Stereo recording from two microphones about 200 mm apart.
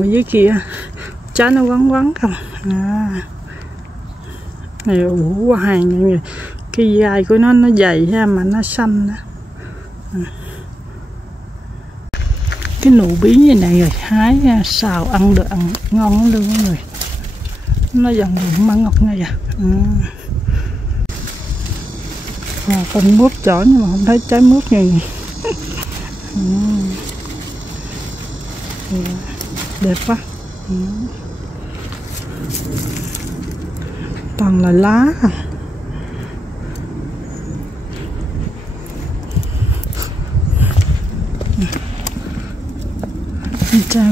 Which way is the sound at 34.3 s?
10° right (ahead or behind).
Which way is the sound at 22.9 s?
10° right (ahead or behind).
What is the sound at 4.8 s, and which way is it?
Speech, 5° right (ahead or behind).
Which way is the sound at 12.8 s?
10° right (ahead or behind).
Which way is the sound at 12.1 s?
60° left (ahead or behind).